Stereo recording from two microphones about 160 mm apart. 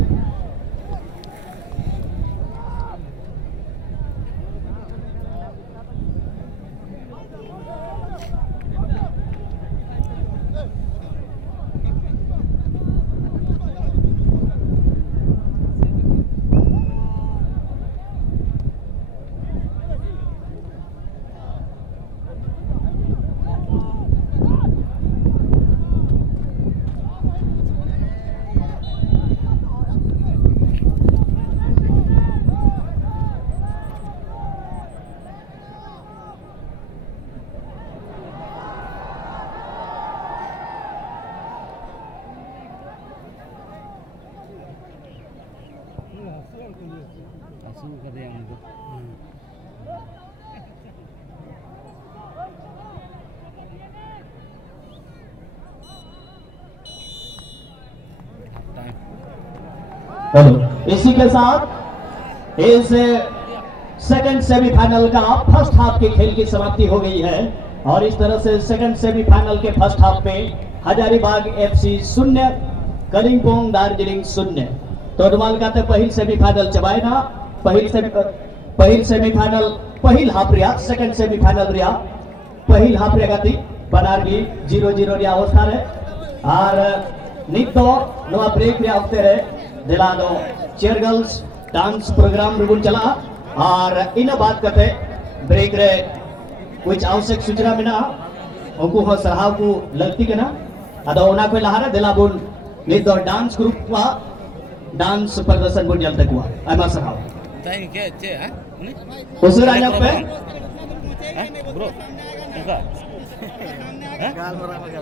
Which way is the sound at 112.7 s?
50° right (ahead or behind).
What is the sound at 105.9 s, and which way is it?
A man's voice, 15° right (ahead or behind).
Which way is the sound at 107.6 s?
80° right.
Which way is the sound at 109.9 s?
65° right (ahead or behind).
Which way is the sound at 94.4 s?
15° right (ahead or behind).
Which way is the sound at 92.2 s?
20° right (ahead or behind).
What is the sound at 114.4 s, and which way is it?
A man's voice, 10° right (ahead or behind).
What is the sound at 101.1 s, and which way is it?
A man's voice, 15° right (ahead or behind).